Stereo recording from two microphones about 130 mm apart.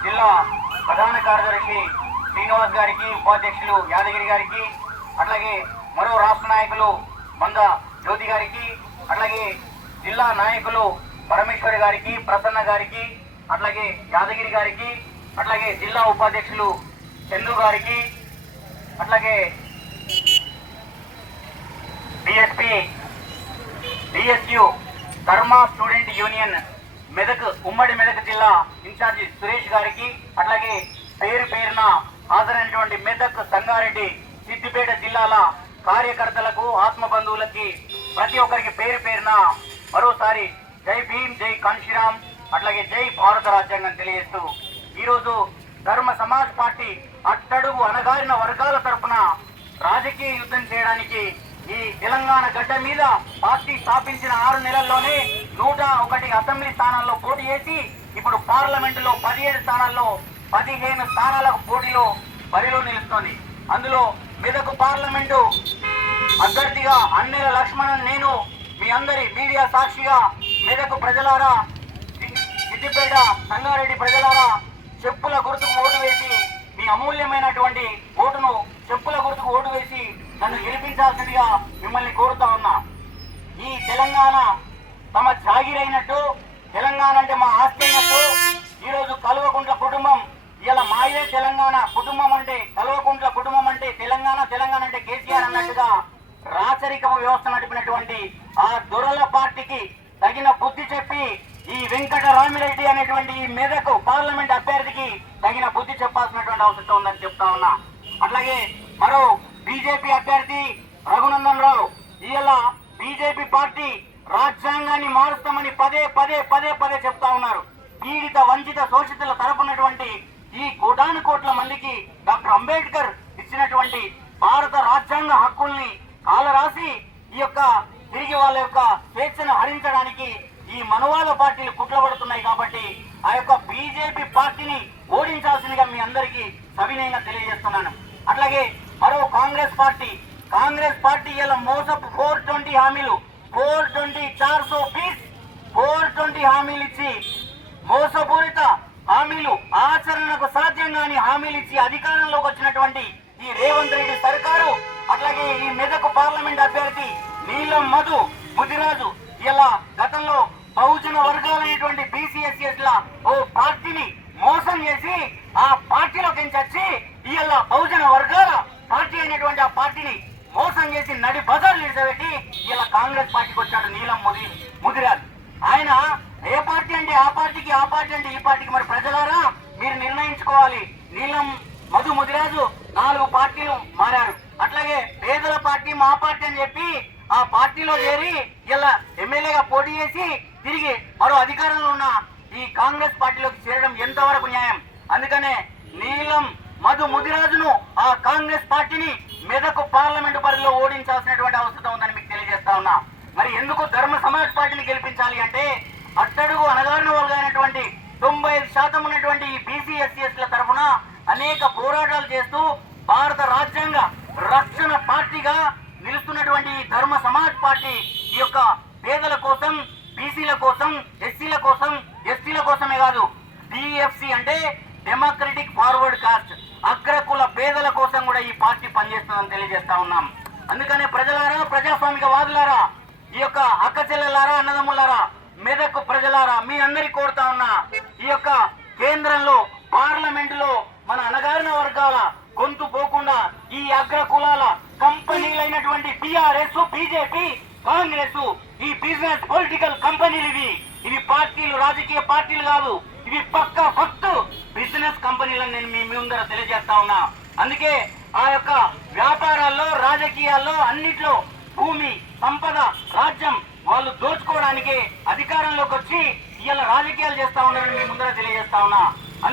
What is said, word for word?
జిల్లా ప్రధాన కార్యదర్శి శ్రీనివాస్ గారికి, ఉపాధ్యక్షులు యాదగిరి గారికి, అట్లాగే మరో రాష్ట్ర నాయకులు మంద జ్యోతి గారికి, అట్లాగే జిల్లా నాయకులు పరమేశ్వరి గారికి, ప్రసన్న గారికి, అట్లాగే యాదగిరి గారికి, అట్లాగే జిల్లా ఉపాధ్యక్షులు చందు గారికి, అట్లాగే డిఎస్పి డిఎస్యు ధర్మ స్టూడెంట్ యూనియన్ మెదక్ ఉమ్మడి మెదక్ జిల్లా ఇన్ఛార్జి సురేష్ గారికి, అట్లాగే పేరు పేరున హాజరైనటువంటి మెదక్, సంగారెడ్డి, సిద్దిపేట జిల్లాల కార్యకర్తలకు, ఆత్మ బంధువులకి ప్రతి ఒక్కరికి పేరు పేరున మరోసారి జై భీమ్, జై కాన్షీరామ్, అట్లాగే జై భారత రాజ్యాంగం తెలియజేస్తూ ఈరోజు ధర్మ సమాజ్ పార్టీ అట్టడుగు అణగారిన వర్గాల తరఫున రాజకీయ యుద్ధం చేయడానికి ఈ తెలంగాణ గడ్డ మీద పార్టీ స్థాపించిన ఆరు నెలల్లోనే నూట ఒకటి అసెంబ్లీ స్థానాల్లో పోటీ చేసి ఇప్పుడు పార్లమెంట్ లో పదిహేడు స్థానాల్లో పదిహేను స్థానాలకు పోటీలో బరిలో నిలుస్తోంది. అందులో మెదక్ పార్లమెంటు అభ్యర్థిగా అన్నెల లక్ష్మణన్ నేను మీ అందరి మీడియా సాక్షిగా మెదక్ ప్రజలారా, సిద్దిపేట, సంగారెడ్డి ప్రజలారా చెప్పుల గుర్తుకు ఓటు వేసి మీ అమూల్యమైనటువంటి ఓటును చెప్పుల గుర్తుకు ఓటు వేసి నన్ను గెలిపించాల్సిందిగా మిమ్మల్ని కోరుతా ఉన్నా. ఈ తెలంగాణ తమ జాగిరైనట్టు, తెలంగాణ అంటే మా ఆస్తి అయినట్టు ఈరోజు కల్వకుంట్ల కుటుంబం ఇలా మాయే తెలంగాణ కుటుంబం అంటే, కల్వకుంట్ల కుటుంబం అంటే తెలంగాణ, తెలంగాణ అంటే కేసీఆర్ అన్నట్టుగా రాచరిక వ్యవస్థ నడిపినటువంటి ఆ దొరల పార్టీకి తగిన బుద్ధి చెప్పి ఈ వెంకటరామిరెడ్డి అనేటువంటి ఈ మెదక్ పార్లమెంట్ అభ్యర్థికి తగిన బుద్ధి చెప్పాల్సినటువంటి అవసరం ఉందని చెప్తా ఉన్నా. అట్లాగే మరో బీజేపీ అభ్యర్థి రఘునందన్ రావు ఇలా బీజేపీ పార్టీ రాజ్యాంగాన్ని మారుస్తామని పదే పదే పదే పదే చెప్తా ఉన్నారు. పీడిత, వంచిత, శోషితుల తరపునటువంటి ఈ కోటాను కోట్ల మందికి డాక్టర్ అంబేద్కర్ ఇచ్చినటువంటి భారత రాజ్యాంగ హక్కుల్ని కాలరాసి ఈ యొక్క తిరిగి వాళ్ళ యొక్క స్వేచ్ఛను హరించడానికి ఈ మనువాద పార్టీలు కుట్లబడుతున్నాయి. కాబట్టి ఆ యొక్క బీజేపీ పార్టీని ఓడించాల్సిందిగా మీ అందరికీ సవినయంగా తెలియజేస్తున్నాను. అట్లాగే మరో కాంగ్రెస్ పార్టీ కాంగ్రెస్ పార్టీ ఇలా మోసపు ఫోర్ ట్వంటీ హామీలు ఫోర్ ట్వంటీ చార్ సో బీస్ ఫోర్ ట్వంటీ హామీలు ఇచ్చి మోసపూరిత హామీలు, ఆచరణకు సాధ్యం కాని హామీలు ఇచ్చి అధికారంలోకి వచ్చినటువంటి ఈ రేవంత్ రెడ్డి సర్కారు, అట్లాగే ఈ మెదక్ పార్లమెంట్ అభ్యర్థి నీలం మధు ముదిరాజు ఇలా గతంలో బహుజన వర్గాలైనటువంటి బీసీఎస్ఎస్ లా ఓ పార్టీని మోసం చేసి ఆ పార్టీలోకి వచ్చి ఇలా బహుజన వర్గాల పార్టీ అయినటువంటి ఆ పార్టీని మోసం చేసి నడి బజార్లు ఇడిసబెట్టి ఇలా కాంగ్రెస్ పార్టీకి వచ్చాడు నీలం ముది ముదిరాజు. ఆయన ఏ పార్టీ అంటే ఆ పార్టీకి, ఆ పార్టీ అంటే ఈ పార్టీకి. మరి ప్రజలారా మీరు నిర్ణయించుకోవాలి. నీలం మధు ముదిరాజు నాలుగు పార్టీలు మారారు. అట్లాగే పేదల పార్టీ, మా పార్టీ అని చెప్పి ఆ పార్టీలో చేరి ఇలా ఎమ్మెల్యేగా పోటీ చేసి తిరిగి మరో అధికారంలో ఉన్న ఈ కాంగ్రెస్ పార్టీలోకి చేరడం ఎంతవరకు న్యాయం? అందుకనే నీలం మధు ముదిరాజును, ఆ కాంగ్రెస్ పార్టీని మెదక్ పార్లమెంటు పరిధిలో ఓడించాల్సినటువంటి అవసరం ఉందని మీకు తెలియజేస్తా ఉన్నా. మరి ఎందుకు ధర్మ సమాజ్ పార్టీని గెలిపించాలి అంటే అట్టడుగు అనగారిన వర్గమైనటువంటి తొంభై ఐదు శాతం ఉన్నటువంటి ఈ బీసీ ఎస్సీఎస్ల తరఫున అనేక పోరాటాలు చేస్తూ భారత రాజ్యాంగ రక్షణ పార్టీగా నిలుస్తున్నటువంటి ఈ ధర్మ సమాజ్ పార్టీ ఈ యొక్క పేదల కోసం, బీసీల కోసం, ఎస్సీల కోసం, ఎస్టీల కోసమే కాదు, డిఎఫ్సి అంటే డెమోక్రటిక్ ఫార్వర్డ్ కాస్ట్ అగ్రకుల పేదల కోసం కూడా ఈ పార్టీ పనిచేస్తుందని తెలియజేస్తా ఉన్నాం. అందుకనే ప్రజలారా, ప్రజాస్వామిక వాదులారా, ఈ యొక్క అక్క చెల్లెలారా, అన్నదమ్ములారా, మెదక్ ప్రజలారా, మీ అందరి కోరుతా ఉన్నా, ఈ యొక్క కేంద్రంలో పార్లమెంటులో మన అణగారిన వర్గాల గొంతు పోకుండా ఈ అగ్ర కులాల కంపెనీలైనటువంటి టిఆర్ఎస్, బీజేపీ, కాంగ్రెస్, ఈ బిజినెస్ పొలిటికల్ కంపెనీలు ఇవి ఇవి పార్టీలు, రాజకీయ పార్టీలు కాదు, ఇవి పక్క ఫక్త్ బిజినెస్ కంపెనీలను నేను మీ ముందర తెలియజేస్తా ఉన్నా. అందుకే ఆ యొక్క వ్యాపారాల్లో, రాజకీయాల్లో అన్నిట్లో భూమి, సంపద, రాజ్యం వాళ్ళు దోచుకోవడానికి అధికారంలోకి వచ్చి ఇలా రాజకీయాలు చేస్తా ఉన్నారని మీ ముందర తెలియజేస్తా ఉన్నా.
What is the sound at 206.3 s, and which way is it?
A man's voice, 5° left (ahead or behind).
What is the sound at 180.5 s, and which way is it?
A man's voice, 20° left (ahead or behind).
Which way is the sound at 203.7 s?
5° left (ahead or behind).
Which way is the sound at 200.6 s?
5° left (ahead or behind).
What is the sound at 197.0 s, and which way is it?
A man's voice, centre (ahead or behind).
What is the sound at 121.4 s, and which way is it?
Speech, 20° right (ahead or behind).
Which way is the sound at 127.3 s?
5° left (ahead or behind).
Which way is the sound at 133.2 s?
Centre (ahead or behind).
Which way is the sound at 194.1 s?
5° left (ahead or behind).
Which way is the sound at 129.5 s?
15° right (ahead or behind).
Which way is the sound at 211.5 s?
5° left (ahead or behind).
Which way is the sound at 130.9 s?
Centre (ahead or behind).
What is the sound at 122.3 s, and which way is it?
Speech, centre (ahead or behind).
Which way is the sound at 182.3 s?
5° left (ahead or behind).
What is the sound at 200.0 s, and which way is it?
Speech, 15° right (ahead or behind).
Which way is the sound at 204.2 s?
10° right (ahead or behind).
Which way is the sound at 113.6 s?
Centre (ahead or behind).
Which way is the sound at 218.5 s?
5° left (ahead or behind).